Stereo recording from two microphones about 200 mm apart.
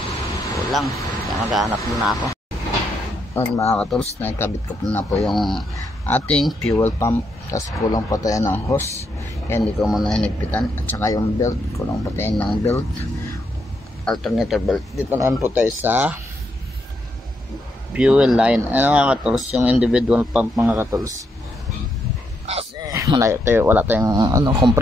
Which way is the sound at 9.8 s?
Centre (ahead or behind).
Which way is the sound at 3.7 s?
5° left (ahead or behind).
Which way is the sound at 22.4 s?
30° right (ahead or behind).